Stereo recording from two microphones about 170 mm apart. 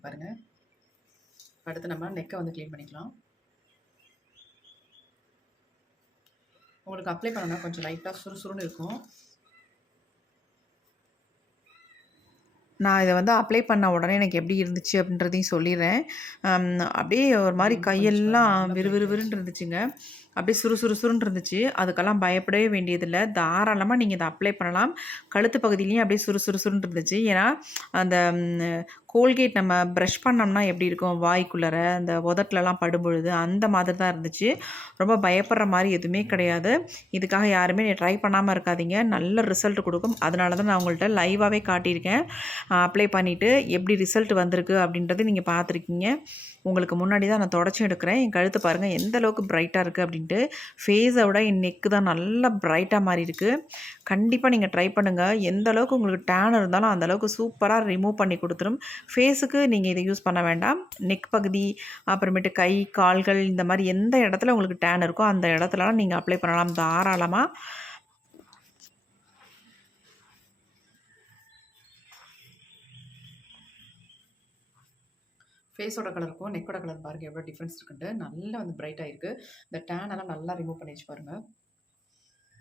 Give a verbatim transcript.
பாருங்கள். அடுத்து நம்ம நெக்கை வந்து க்ளீன் பண்ணிக்கலாம். உங்களுக்கு அப்ளை பண்ணனா கொஞ்சம் லைட்டாக சுறுசுறுன்னு இருக்கும். நான் இதை வந்து அப்ளை பண்ண உடனே எனக்கு எப்படி இருந்துச்சு அப்படின்றதையும் சொல்லிடுறேன். அப்படியே ஒரு மாதிரி கையெல்லாம் விறுவிறுவிறுன்னு இருந்துச்சுங்க. அப்படியே சுறுசுறுசுறுன்னு இருந்துச்சு. அதுக்கெல்லாம் பயப்படவே வேண்டியதில்லை. தாராளமாக நீங்கள் இதை அப்ளை பண்ணலாம். கழுத்து பகுதியிலையும் அப்படியே சுறுசுறுசுறுன்னு இருந்துச்சு. ஏன்னா அந்த கோல்கேட் நம்ம ப்ரஷ் பண்ணோம்னா எப்படி இருக்கும், வாய்க்குள்ளற அந்த உதட்டிலலாம் படும்பொழுது அந்த மாதிரி தான் இருந்துச்சு. ரொம்ப பயப்படுற மாதிரி எதுவுமே கிடையாது. இதுக்காக யாருமே ட்ரை பண்ணாமல் இருக்காதீங்க. நல்ல ரிசல்ட் கொடுக்கும். அதனால தான் நான் உங்கள்கிட்ட லைவாகவே காட்டியிருக்கேன். அப்ளை பண்ணிவிட்டு எப்படி ரிசல்ட் வந்திருக்கு அப்படின்றது நீங்கள் பார்த்துருக்கீங்க. உங்களுக்கு முன்னாடி தான் நான் தொடச்சி எடுக்கிறேன். என் கழுத்து பாருங்கள் எந்த அளவுக்கு பிரைட்டாக இருக்குது அப்படின்ட்டு. ஃபேஸை விட என் நெக்கு தான் நல்லா பிரைட்டாக மாறி இருக்குது. கண்டிப்பாக நீங்கள் ட்ரை பண்ணுங்கள். எந்த அளவுக்கு உங்களுக்கு டேன் இருந்தாலும் அந்த அளவுக்கு சூப்பராக ரிமூவ் பண்ணி கொடுத்துரும். ஃபேஸுக்கு நீங்கள் இதை யூஸ் பண்ண வேண்டாம். நெக் பகுதி, அப்புறமேட்டு கை கால்கள், இந்த மாதிரி எந்த இடத்துல உங்களுக்கு டேன் இருக்கோ அந்த இடத்துலலாம் நீங்கள் அப்ளை பண்ணலாம் தாராளமாக. ஃபேஸோட கலருக்கும் நெக்கோட கலர் பாருங்கள் எவ்வளோ டிஃப்ரென்ஸ் இருக்குன்ட்டு. நல்லா வந்து பிரைட்டாக இருக்குது. இந்த டேன் எல்லாம் நல்லா ரிமூவ் பண்ணி வச்சு பாருங்கள்.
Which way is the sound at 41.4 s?
5° left (ahead or behind).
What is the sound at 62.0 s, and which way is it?
A woman's voice, 5° left (ahead or behind).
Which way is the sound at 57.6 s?
5° left (ahead or behind).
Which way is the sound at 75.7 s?
Centre (ahead or behind).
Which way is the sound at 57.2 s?
15° right (ahead or behind).